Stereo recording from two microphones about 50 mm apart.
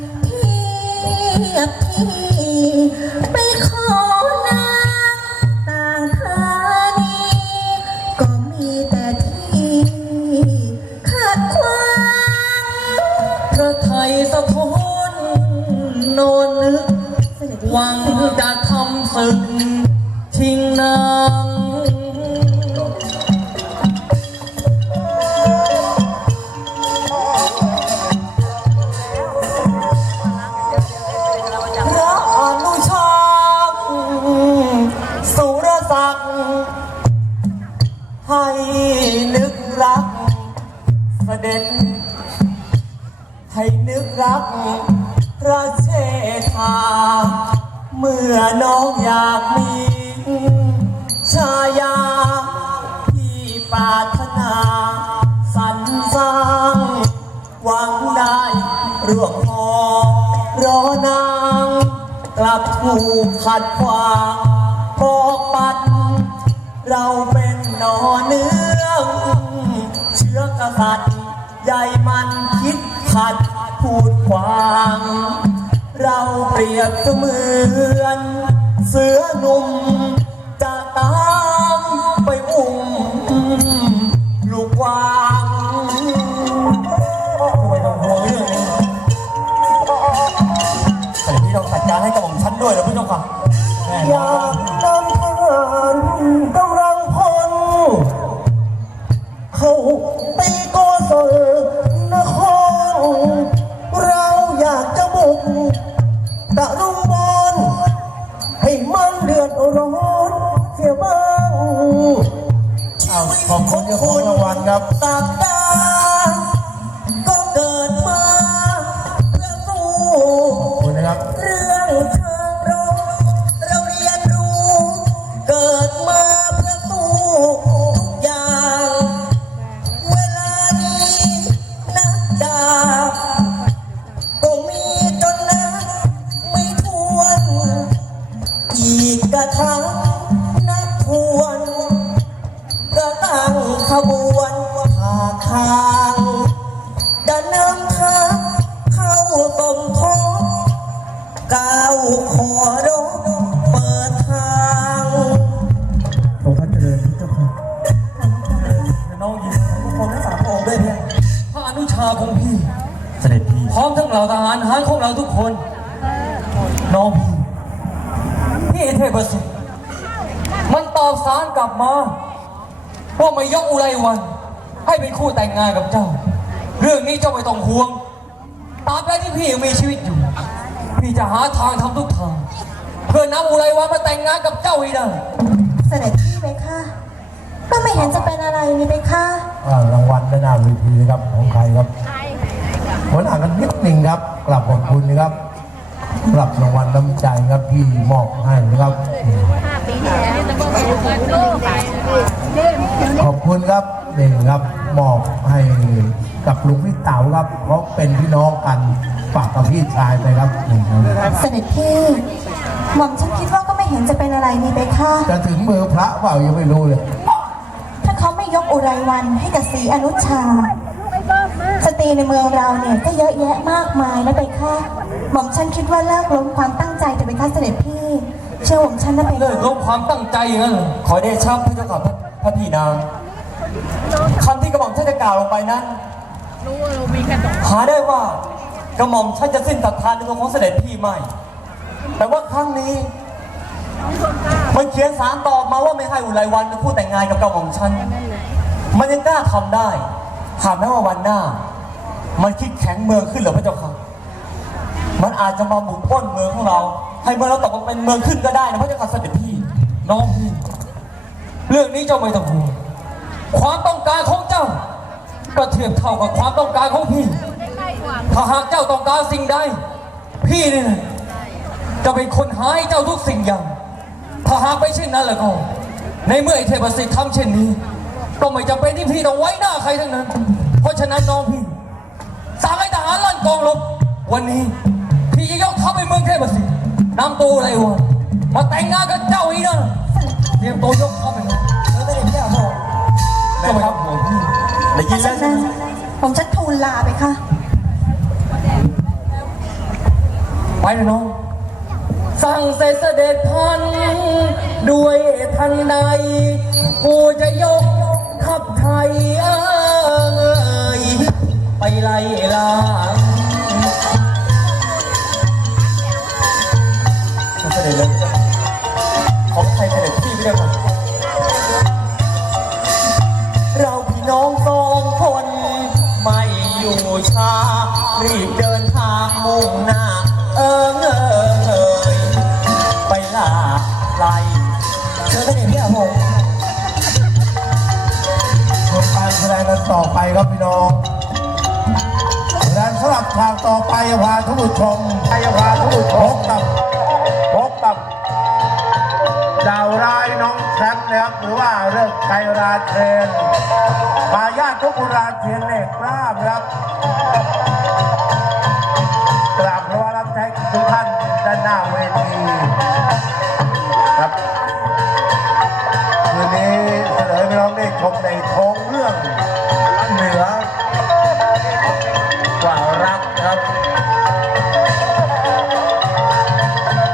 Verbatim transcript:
เรียกพี่ไปขอนางต่างธานีก็มีแต่ที่ขาดความพระไทยสะท้อนโนนนึกหวังจะทำศึกชิงนางให้นึกรักเสด็จให้นึกรักพระเชษฐาเมื่อน้องอยากมีชายาที่ปรารถนาสรรสร้างหวังได้รวบคอรอนางกลับถูกขัดขวางบอกปัดเราเป็นหน่อเนื้อเชื้อกษัตริย์ใหญ่มันคิดขัดพูดขวางเราเปรียบเสมือนเสือหนุ่มจะตามไปอุ้มลูกกวางไม่ต้องห่วงเรื่องนี้แต่พี่ต้องจัดการให้กับผมชั้นด้วยนะพี่ต้องฟังอยากนำทหารกำลังพลเขาตีโกศลนครเราอยากจะบุกตะลุมบอลให้มันเดือดร้อนเสียบ้างชีวิตของคุณกับตากตาก็เกิดมาเพื่อสู้เรื่องเชิงรบเราเรียนรู้เกิดมาเพื่อสู้ทุกอย่างเวลานี้นักดาบก็มีจนนับไม่ถ้วนอีกกระทั่งนักทวนก็ตั้งขบวนพาทางจะนำทัพเข้าสมทบก้าวขอรบเปิดทางขอพระเจริญที่เจ้าค่ะน้องหญิงทุกคนทั้งสามองค์ด้วยเนี่ยพระอนุชาของพี่เสด็จพี่พร้อมทั้งเหล่าทหารหารของเราทุกคนน้องพี่พี่เทพสุมันตอบสารกลับมาว่าไม่ยกอุไรวันให้เป็นคู่แต่งงานกับเจ้าเรื่องนี้เจ้าไม่ต้องห่วงตราบใดที่พี่ยังมีชีวิตอยู่พี่จะหาทางทำทุกทางเพื่อนำอุไรวันมาแต่งงานกับเจ้าให้ได้เสด็จพี่ไปค่ะก็ไม่เห็นจะเป็นอะไรนี่ไปค่ะรางวัลด้านหน้าเวทีครับของใครครับหัวหน้ากันนิดหนึ่งครับกลับขอบคุณนะครับ สำหรับรางวัลน้ำใจครับที่มอบให้นะครับขอบคุณครับนี่ครับมอบให้กับลุงพี่เต๋าครับเพราะเป็นพี่น้องกันฝากกับพี่ชายไปครับเสด็จพี่หม่อมฉันคิดว่าก็ไม่เห็นจะเป็นอะไรนี่เบค่ะจะถึงมือพระเปล่ายังไม่รู้เลยถ้าเขาไม่ยกอุไรวันให้กับศรีอนุชาสตรีในเมืองเราเนี่ยก็เยอะแยะมากมายนะเบค่ะหม่อมฉันคิดว่าเลิกล้มความตั้งใจแต่เบค่ะเสด็จพี่เชื่อหม่อมฉันนะเบค่ะเลิกล้มความตั้งใจอย่างนั้นขอได้ชอบพระเจ้าค่ะพระพี่นางคำที่กระหม่อมฉันจะกล่าวลงไปนั้นหาได้ว่ากระหม่อมฉันจะสิ้นศรัทธาในตัวของเสด็จพี่ไม่แต่ว่าครั้งนี้มันเขียนสารตอบมาว่าไม่ให้อุไรวันเป็นผู้แต่งงานกับกระหม่อมฉันมันยังกล้าทำได้หากแม้ว่าวันหน้ามันคิดแข็งเมืองขึ้นหรือพระเจ้าค่ะมันอาจจะมาบุกปล้นเมืองของเราให้เมืองเราตกเป็นเมืองขึ้นก็ได้นะพระเจ้าค่ะเสด็จพี่น้องพี่เรื่องนี้เจ้าไม่ต้องห่วงความต้องการของเจ้าก็เทียบเท่ากับความต้องการของพี่ถ้าหากเจ้าต้องการสิ่งใดพี่นี่นะจะเป็นคนหาให้เจ้าทุกสิ่งอย่างถ้าหากไม่เช่นนั้นแล้วก็ในเมื่อไอ้เทพสิทธิ์ทำเช่นนี้ก็ไม่จำเป็นที่พี่ต้องไว้หน้าใครทั้งนั้นเพราะฉะนั้นน้องพี่สั่งให้ทหารลั่นกองรบวันนี้พี่จะยกทัพไปเมืองเทพสิทธิ์นำตัวอะไรวะมาแต่งงานกับเจ้าอีกนะเตรียมตัวยกทัพไปนะแล้วได้แค่พอได้ครับผมพี่ได้ยินแล้วผมจะทูลลาไปค่ะไปเลยน้องสั่งเสเสด็จพันด้วยทันใดกูจะยกทัพไทยเอ่ยไปไล่ล่าเสด็จเลยของไทยเสด็จพี่ไม่ได้หมดเราพี่น้องสองคนไม่อยู่ช้ารีบเดินทางมุ่งหน้าเออเงยไปล่าไล่เจอได้เนี่ยผมชมการแสดงกันต่อไปครับพี่น้องและสำหรับทางต่อไปพาทุกผู้ชมพาทุกผู้ชมพบกับพบกับดาวร้ายน้องแชมป์นะครับหรือว่าเลิกชัยราเชนปาญาติทุกคนราเชนเอกราบครับกราบพระวรรับใช้ทุกท่านด้านหน้าเวทีครับคืนนี้เสนอให้น้องได้ชมในท้องเรื่องเหนือกว่ารักครับ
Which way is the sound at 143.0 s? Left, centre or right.
Centre.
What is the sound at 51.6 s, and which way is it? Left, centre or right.
Music, right.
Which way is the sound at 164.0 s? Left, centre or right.
Right.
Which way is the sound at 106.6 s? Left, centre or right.
Right.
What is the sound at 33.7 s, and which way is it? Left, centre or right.
Music, left.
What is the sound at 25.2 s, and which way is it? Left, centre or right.
Music, right.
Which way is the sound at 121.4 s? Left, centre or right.
Left.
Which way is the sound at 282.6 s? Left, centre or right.
Right.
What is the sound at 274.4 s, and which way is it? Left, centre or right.
A man's voice, right.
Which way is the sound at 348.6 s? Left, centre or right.
Right.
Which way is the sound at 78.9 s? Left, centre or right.
Left.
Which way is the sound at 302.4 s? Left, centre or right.
Right.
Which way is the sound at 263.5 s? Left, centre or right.
Right.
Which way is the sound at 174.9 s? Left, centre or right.
Right.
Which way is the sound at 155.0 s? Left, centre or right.
Right.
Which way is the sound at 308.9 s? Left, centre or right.
Right.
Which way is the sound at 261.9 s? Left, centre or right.
Right.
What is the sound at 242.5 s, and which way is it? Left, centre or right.
A man's voice, right.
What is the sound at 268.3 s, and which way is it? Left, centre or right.
A man's voice, centre.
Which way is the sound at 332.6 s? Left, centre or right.
Right.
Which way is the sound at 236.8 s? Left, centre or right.
Right.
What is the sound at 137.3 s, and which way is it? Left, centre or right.
Music, centre.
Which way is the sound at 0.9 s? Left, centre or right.
Right.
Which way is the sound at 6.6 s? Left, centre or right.
Right.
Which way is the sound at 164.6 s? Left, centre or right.
Right.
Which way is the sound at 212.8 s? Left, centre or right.
Right.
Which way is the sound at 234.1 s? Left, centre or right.
Right.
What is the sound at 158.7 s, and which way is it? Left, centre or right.
Music, right.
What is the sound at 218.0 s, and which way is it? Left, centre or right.
A woman's voice, right.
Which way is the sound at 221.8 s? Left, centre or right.
Right.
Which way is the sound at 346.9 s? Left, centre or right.
Right.